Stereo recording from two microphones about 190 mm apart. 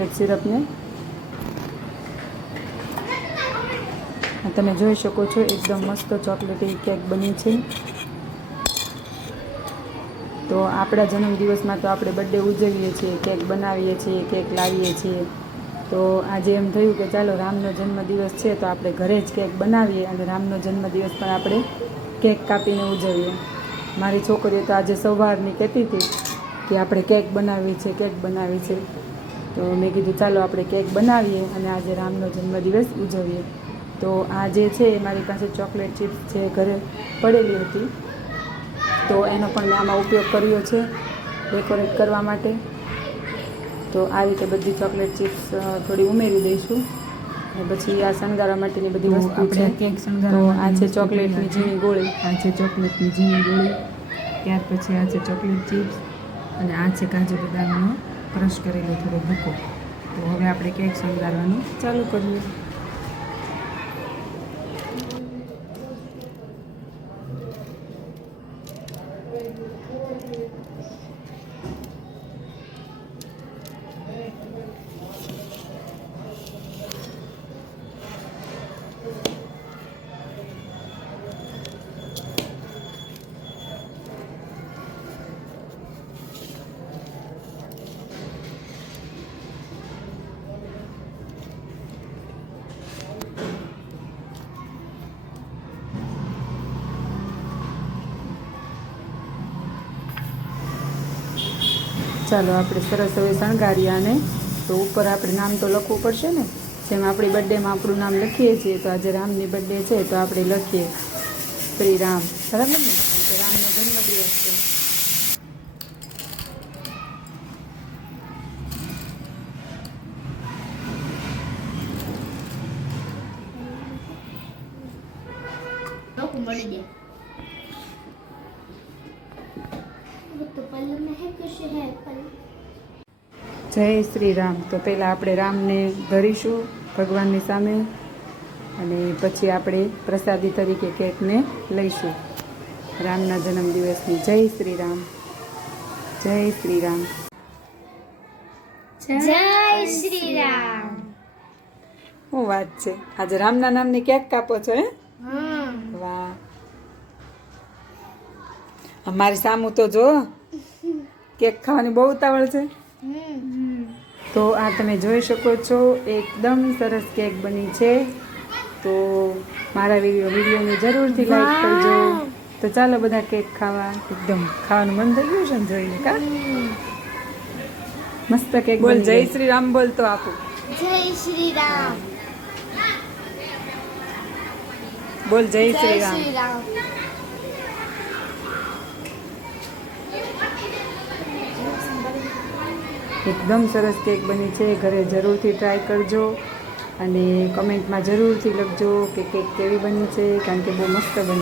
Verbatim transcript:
સિરપને તમે જોઈ શકો છો એકદમ મસ્ત ચોકલેટી કેક બની છે. તો આપણા જન્મદિવસમાં તો આપણે બર્થડે ઉજવીએ છીએ, કેક બનાવીએ છીએ, કેક લાવીએ છીએ. તો આજે એમ થયું કે ચાલો રામનો જન્મદિવસ છે તો આપણે ઘરે જ કેક બનાવીએ અને રામનો જન્મદિવસ પણ આપણે કેક કાપીને ઉજવીએ. મારી છોકરીએ તો આજે સવારની કહેતી હતી કે આપણે કેક બનાવી છે, કેક બનાવી છે. તો મેં કીધું ચાલો આપણે કેક બનાવીએ અને આજે રામનો જન્મદિવસ ઉજવીએ. તો આ જે છે એ મારી પાસે ચોકલેટ ચિપ્સ જે ઘરે પડેલી હતી તો એનો પણ મેં આમાં ઉપયોગ કર્યો છે ડેકોરેટ કરવા માટે. તો આ રીતે બધી ચોકલેટ ચિપ્સ થોડી ઉમેરી દઈશું અને પછી આ શણગારવા માટેની બધી વસ્તુ છે. કેક શણગારવા આ છે ચોકલેટની ઝીણી ગોળી, આ છે ચોકલેટની ઝીણી ગોળી, ત્યાર પછી આ છે ચોકલેટ ચિપ્સ અને આ છે કાજુ બદામનો ક્રશ કરેલો થોડો ભૂકો. તો હવે આપણે કેક શણગારવાનું ચાલુ કરીએ. ચાલો આપણે સરસ હવે શણગારીએ આને. તો ઉપર આપણે નામ તો લખવું પડશે ને, જેમ આપણી બર્થડેમાં આપણું નામ લખીએ છીએ. તો આજે રામની બર્થડે છે તો આપણે લખીએ શ્રી રામ, બરાબર ને, કે રામનો જન્મદિવસ છે. મળી જાય જય શ્રી રામ. તો પહેલાં આપણે રામને ધરીશું ભગવાનની સામે અને પછી આપણે પ્રસાદી તરીકે કેકને લઈશું. રામના જન્મદિવસની જય શ્રી રામ, જય શ્રી રામ, જય શ્રી રામ. શું વાત છે, આજે રામના નામની કેક કાપો છો હે? વાહ, અમારી સામું તો જો કેક ખાવાની બહુ ઉતાવળ છે. તો આ તમે જોઈ શકો છો એકદમ સરસ કેક બની છે. તો મારા વિડીયો વિડીયોને જરૂરથી લાઈક કરજો. તો ચાલો બધા કેક ખાવા. એકદમ ખાવાનું મન થઈ ગયું છે ને જોઈને, કા મસ્ત કેક બોલ. જય શ્રી રામ બોલ તો આપું. જય શ્રી રામ બોલ. જય શ્રી રામ. એકદમ સરસ કેક બની છે. ઘરે જરૂરથી ટ્રાય કરજો અને કમેન્ટમાં જરૂરથી લખજો કે કેક કેવી બની છે, કારણ કે બહુ મસ્ત બની.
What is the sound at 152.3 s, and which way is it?
A woman's voice, 10° left (ahead or behind).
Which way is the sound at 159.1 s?
25° left (ahead or behind).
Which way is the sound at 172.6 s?
10° right (ahead or behind).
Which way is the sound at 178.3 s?
10° right (ahead or behind).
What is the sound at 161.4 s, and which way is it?
A woman's voice, 20° left (ahead or behind).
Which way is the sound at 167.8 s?
5° right (ahead or behind).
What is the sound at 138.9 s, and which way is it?
Speech, 10° right (ahead or behind).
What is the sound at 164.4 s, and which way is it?
A woman's voice, 10° right (ahead or behind).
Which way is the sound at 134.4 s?
10° right (ahead or behind).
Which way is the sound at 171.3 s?
10° left (ahead or behind).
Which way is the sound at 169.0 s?
10° right (ahead or behind).